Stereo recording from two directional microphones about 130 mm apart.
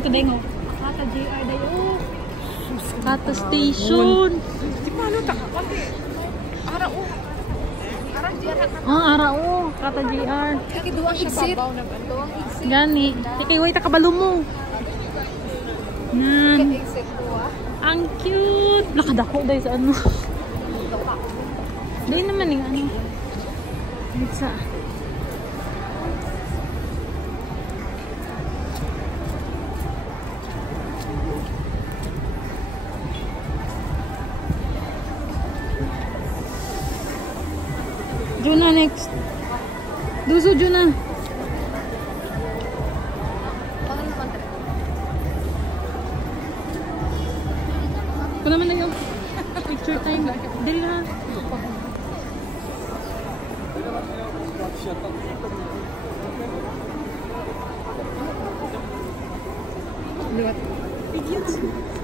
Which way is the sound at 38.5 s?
30° right (ahead or behind).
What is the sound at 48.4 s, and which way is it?
Speech, 40° right (ahead or behind).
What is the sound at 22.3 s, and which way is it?
Speech, 5° right (ahead or behind).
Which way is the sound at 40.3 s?
30° right (ahead or behind).